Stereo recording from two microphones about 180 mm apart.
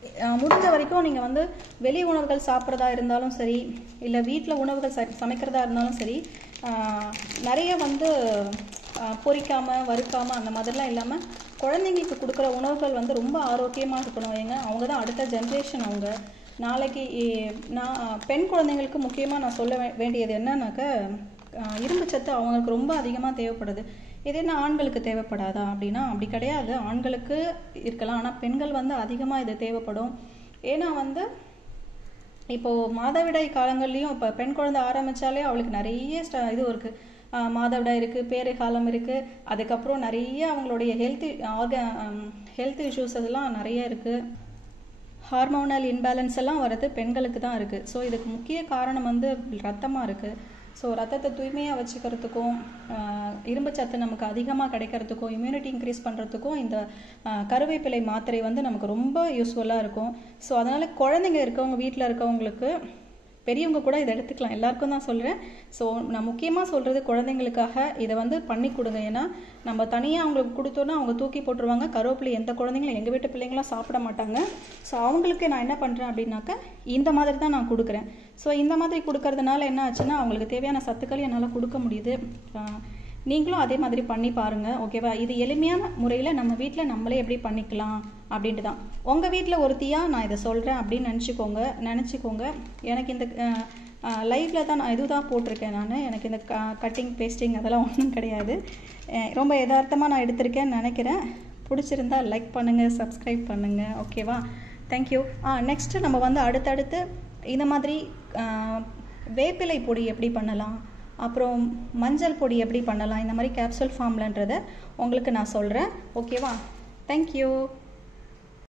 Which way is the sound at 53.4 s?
5° left (ahead or behind).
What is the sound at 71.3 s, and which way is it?
A woman's voice, 5° left (ahead or behind).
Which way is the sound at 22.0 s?
5° left (ahead or behind).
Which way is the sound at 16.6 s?
Centre (ahead or behind).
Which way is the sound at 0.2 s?
20° left (ahead or behind).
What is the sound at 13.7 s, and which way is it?
Speech, 30° left (ahead or behind).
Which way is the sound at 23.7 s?
Centre (ahead or behind).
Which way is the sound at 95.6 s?
5° left (ahead or behind).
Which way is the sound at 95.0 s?
Centre (ahead or behind).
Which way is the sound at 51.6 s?
Centre (ahead or behind).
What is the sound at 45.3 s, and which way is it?
A woman's voice, 5° left (ahead or behind).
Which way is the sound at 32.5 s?
5° left (ahead or behind).